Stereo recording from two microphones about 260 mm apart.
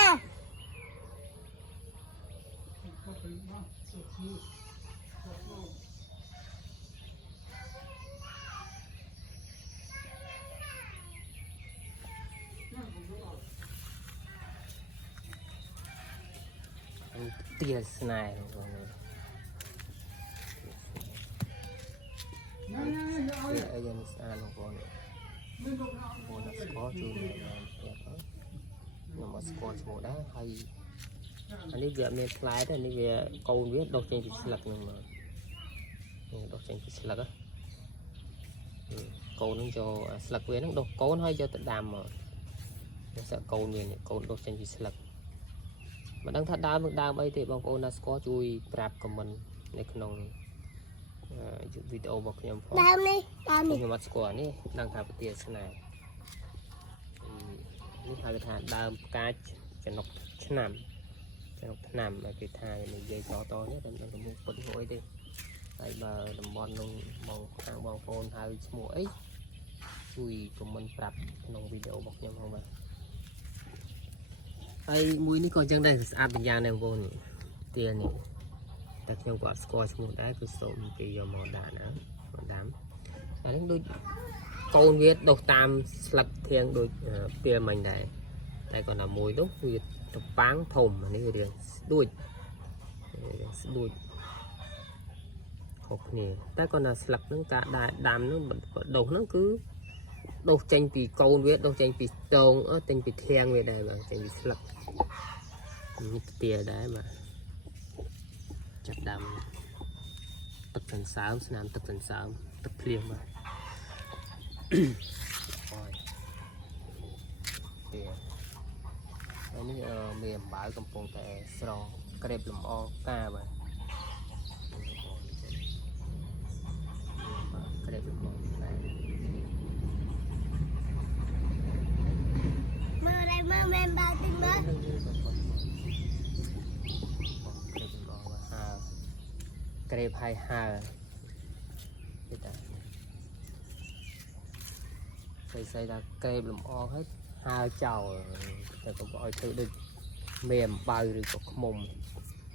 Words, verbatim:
เตี้ยสนายนั่นไอ้ยันสานของคนคนสกอตจูนเนี่ยน้ำมันสกอตโชว์ได้ให้อันนี้เวียเมียคล้ายแต่อันนี้เวียเกาเวียดอกเจนจุดสลักหนึ่งมาดอกเจนจุดสลักอ่ะเกานั่งจะสลักเวียนั่งดอกเกาให้จะตัดดำมาจะสเกาเวียเนี่ยเกาดอกเจนจุดสลักมันตั้งทัดดาวมึงดาวไปแต่บางคนน่ะสกอจุยปราบกับมันในขนมวิดีโอบอกยังพอดาวนี่ดาวนี่ยังมัดสกอนี่ดังทาปเตียสนายนี่ทายไปทานดาวกาจะนกชนามจะนกชนามไปทายในใจต่อต่อเนี่ยเป็นเป็นมุกปุ่นหัวดิไอ้บาดมบอลลงมองทางบางโฟนทายสมุยจุยกับมันปรับขนมวิดีโอบอกยังพอมาไอ้มุ้ยนี่ก็จังได้สะอาดเป็นยาในวงเตียนี่แต่ยังกว่าสกอร์สมุดได้คือสมปียมอดานะมอดามแต่ทั้งโดยโกนเวียดดอกตามสลักเทียงโดยเปียมันได้แต่ก่อนlàมุ้ยlúcเวียดตบปังถมอันนี้คือเดียงดุยดุยหกนี่แต่ก่อนlàสลักนั่งกะได้ดำนั่งดอกนั่งคือดอกจังปีโกนเวียดดอกจังปีตรงเออจังปีเทียงเวียดได้บ้างจังปีสลักนี่เตี้ยได้มาจับดำตักสันสามสนามตักสันสามตักเพลียงมาเตี้ยอันนี้เออเมียมบ่ายกำปงแต่สโลกระเด็บลมออกาไปกระเด็บลมออกมาเมมบาติมาเกรบไฮฮาที่ตาใส่ใส่ตาเกรบลมออกให้ฮาเจ้าแต่ก็บอกให้เธอดึงเมมบาหรือก็ขมม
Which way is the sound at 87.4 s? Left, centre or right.
Centre.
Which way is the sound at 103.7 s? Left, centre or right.
Right.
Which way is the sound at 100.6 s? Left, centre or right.
Centre.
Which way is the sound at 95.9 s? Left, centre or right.
Right.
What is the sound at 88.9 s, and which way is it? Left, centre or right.
Speech, right.